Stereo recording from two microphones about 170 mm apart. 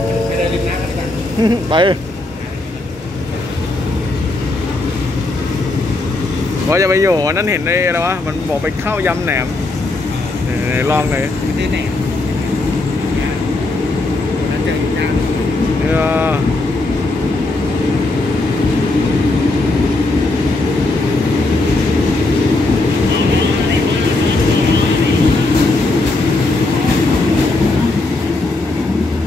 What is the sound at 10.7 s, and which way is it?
Speech, 15° right (ahead or behind).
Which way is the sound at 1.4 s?
30° right (ahead or behind).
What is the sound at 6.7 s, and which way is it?
Speech, 20° right (ahead or behind).